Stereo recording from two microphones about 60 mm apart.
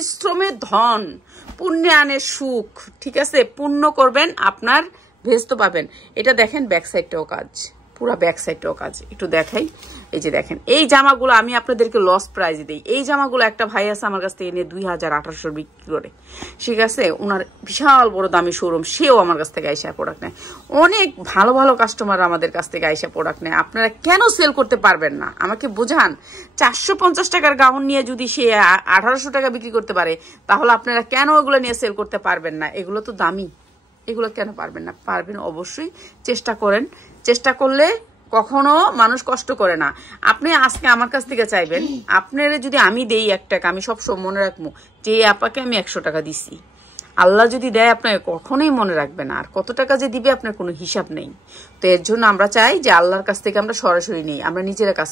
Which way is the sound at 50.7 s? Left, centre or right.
Right.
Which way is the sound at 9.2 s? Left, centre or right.
Right.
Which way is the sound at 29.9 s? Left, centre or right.
Right.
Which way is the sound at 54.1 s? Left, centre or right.
Right.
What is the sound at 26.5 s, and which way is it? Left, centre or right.
Speech, right.